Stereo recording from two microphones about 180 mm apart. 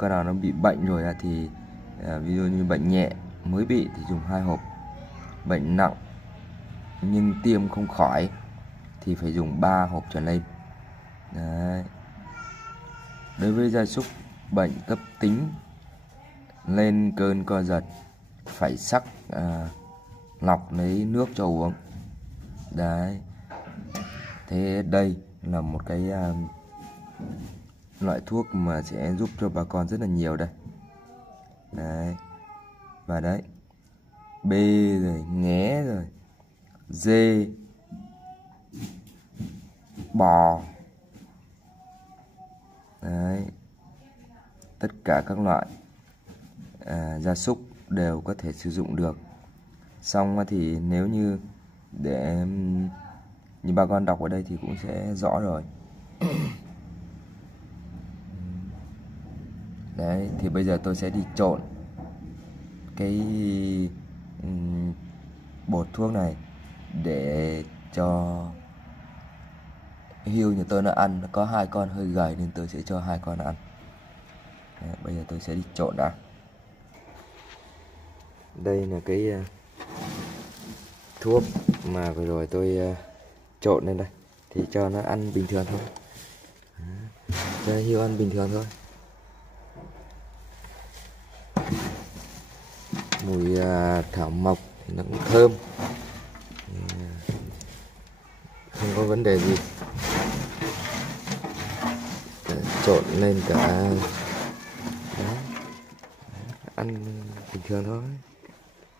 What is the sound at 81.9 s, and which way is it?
Speech, 5° right (ahead or behind).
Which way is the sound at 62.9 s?
10° right (ahead or behind).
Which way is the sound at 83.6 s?
10° right (ahead or behind).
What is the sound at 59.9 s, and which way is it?
Speech, 15° right (ahead or behind).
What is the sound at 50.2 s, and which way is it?
Speech, 10° right (ahead or behind).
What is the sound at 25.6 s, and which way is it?
Mantra, 10° right (ahead or behind).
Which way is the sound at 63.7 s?
10° right (ahead or behind).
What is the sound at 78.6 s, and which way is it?
Mantra, 5° right (ahead or behind).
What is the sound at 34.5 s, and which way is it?
Mantra, 15° right (ahead or behind).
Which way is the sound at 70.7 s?
15° right (ahead or behind).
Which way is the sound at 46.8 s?
10° right (ahead or behind).